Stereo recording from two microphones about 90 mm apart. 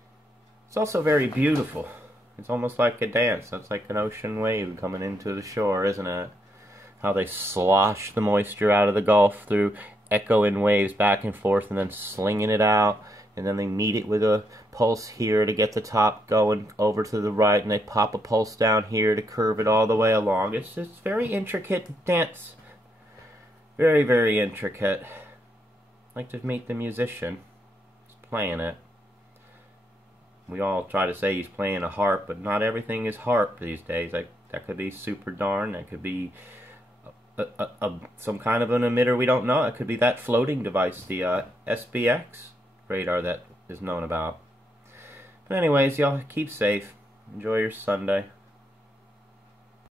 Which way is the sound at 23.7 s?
25° right (ahead or behind).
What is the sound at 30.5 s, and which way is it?
Speech, 20° right (ahead or behind).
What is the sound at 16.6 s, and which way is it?
Speech, 35° right (ahead or behind).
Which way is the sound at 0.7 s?
30° right (ahead or behind).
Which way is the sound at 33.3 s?
25° right (ahead or behind).